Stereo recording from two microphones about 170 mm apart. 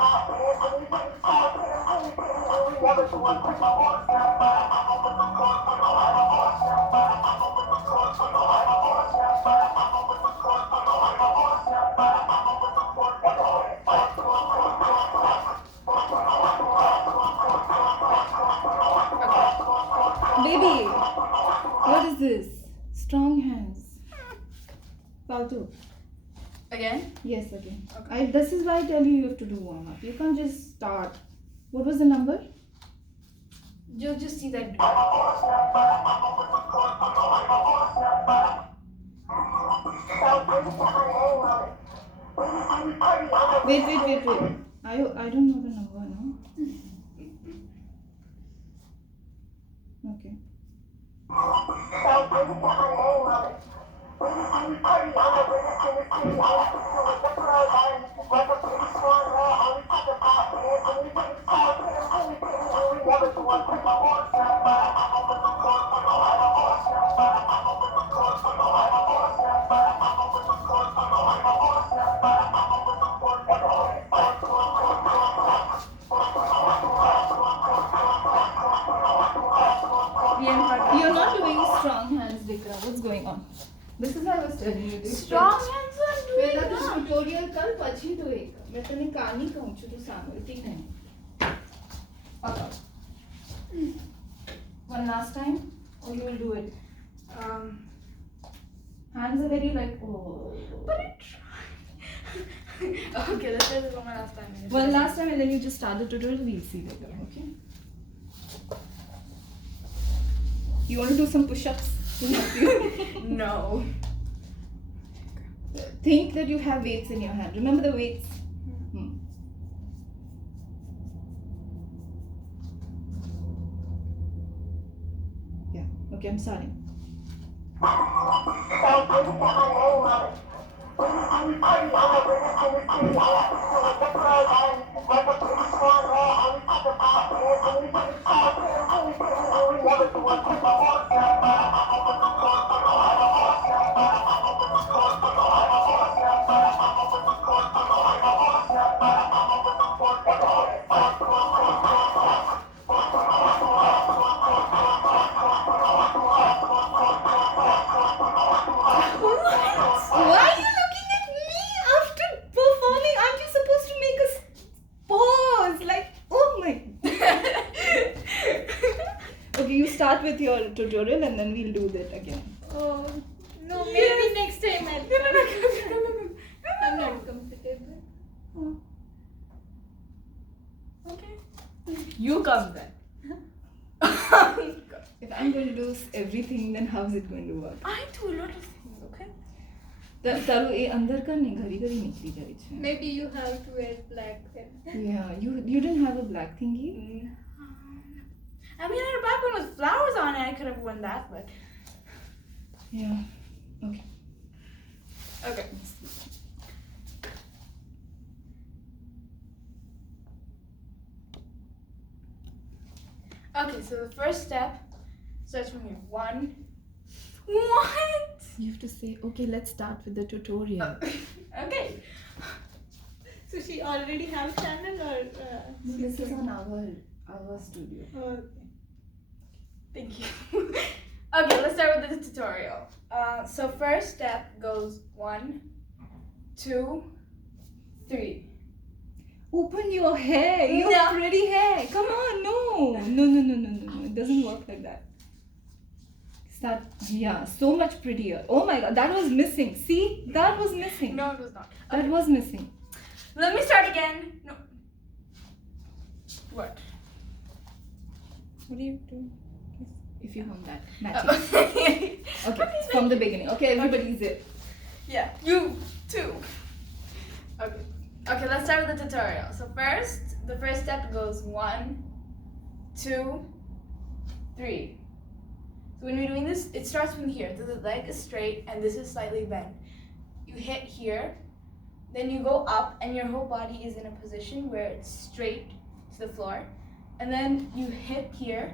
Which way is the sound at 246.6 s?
45° right (ahead or behind).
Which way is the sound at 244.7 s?
45° right (ahead or behind).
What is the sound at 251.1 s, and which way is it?
A woman's voice, centre (ahead or behind).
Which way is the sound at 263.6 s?
50° right (ahead or behind).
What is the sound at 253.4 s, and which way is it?
A woman's voice, 5° left (ahead or behind).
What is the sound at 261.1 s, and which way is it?
Speech, 20° right (ahead or behind).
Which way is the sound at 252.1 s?
50° right (ahead or behind).